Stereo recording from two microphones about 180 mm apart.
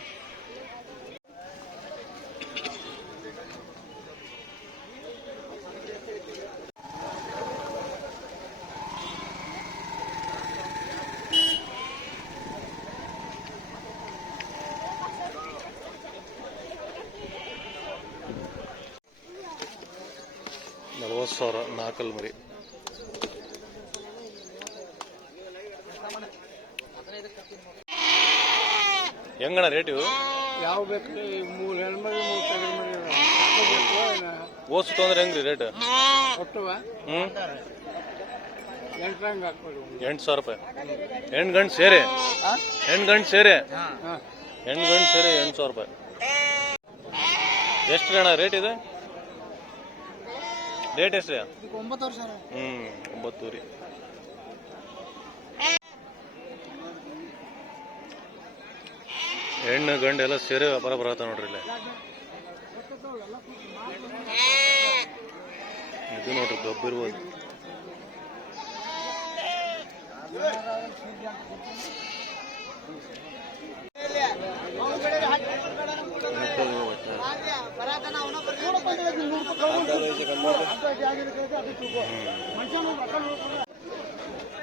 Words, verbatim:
ನಲವತ್ತು ಸಾವಿರ ನಾಲ್ಕಲ್ಲಿ ಮರಿ. ಹೆಂಗಣ ರೇಟು? ಯಾವ ಬೇಕು ಮೂರು ಹೆಣ್ಮರಿ ಮೂರು ತಗೊಂಡ್ಮರಿ. ಓಸು ತೊಂದ್ರೆ ಹೆಂಗ್ರಿ ರೇಟ್? ಕೊಟ್ಟುವ ಹ್ಞೂ ಎಂಟರಂಗೆ ಹಾಕ್ಬೋದು. ಎಂಟು ಸಾವಿರ ರೂಪಾಯಿ ಹೆಣ್ಣು ಗಂಟು ಸೇರಿ. ಹೆಣ್ಣು ಗಂಟು ಸೇರಿ ಹೆಣ್ಣು ಗಂಟು ಸೇರಿ ಎಂಟು ಸಾವಿರ ರೂಪಾಯಿ. ಎಷ್ಟು ಅಣ್ಣ ರೇಟ್ ಇದೆ? ರೇಟ್ ಎಷ್ಟು? ಒಂಬತ್ತೂರು ಸಾವಿರ. ಹ್ಮ್ ಒಂಬತ್ತೂರಿ. ಹೆಣ್ಣು ಗಂಡು ಎಲ್ಲ ಸೇರಿ ವ್ಯಾಪಾರ ಬರತ್ತ ನೋಡ್ರಿ. ಇಲ್ಲಿ ಇದು ನೋಡ್ರಿ ಗಬ್ಬಿರ್ಬೋದು.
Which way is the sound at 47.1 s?
20° right (ahead or behind).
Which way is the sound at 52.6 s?
Centre (ahead or behind).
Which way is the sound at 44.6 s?
10° right (ahead or behind).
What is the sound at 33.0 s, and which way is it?
Goat, 60° right (ahead or behind).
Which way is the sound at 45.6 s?
10° left (ahead or behind).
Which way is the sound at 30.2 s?
25° left (ahead or behind).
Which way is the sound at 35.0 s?
Centre (ahead or behind).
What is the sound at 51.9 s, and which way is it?
A man's voice, 30° right (ahead or behind).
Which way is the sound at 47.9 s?
5° right (ahead or behind).